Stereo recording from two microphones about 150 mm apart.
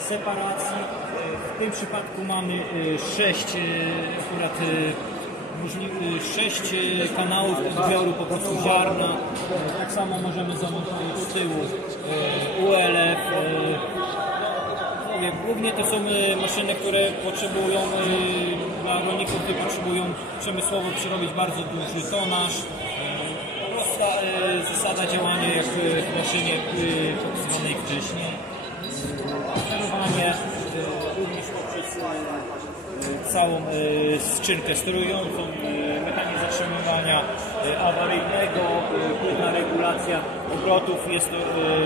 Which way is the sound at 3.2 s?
70° left (ahead or behind).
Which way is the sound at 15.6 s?
60° left (ahead or behind).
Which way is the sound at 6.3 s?
55° left (ahead or behind).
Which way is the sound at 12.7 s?
60° left (ahead or behind).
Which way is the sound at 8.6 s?
60° left (ahead or behind).